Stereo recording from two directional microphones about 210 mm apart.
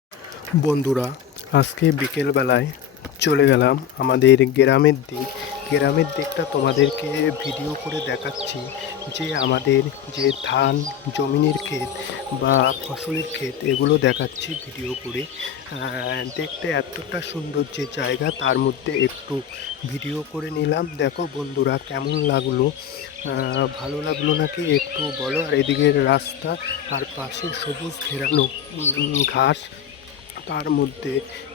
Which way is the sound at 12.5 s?
65° left (ahead or behind).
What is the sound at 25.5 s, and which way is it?
Speech, 55° left (ahead or behind).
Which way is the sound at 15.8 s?
55° left (ahead or behind).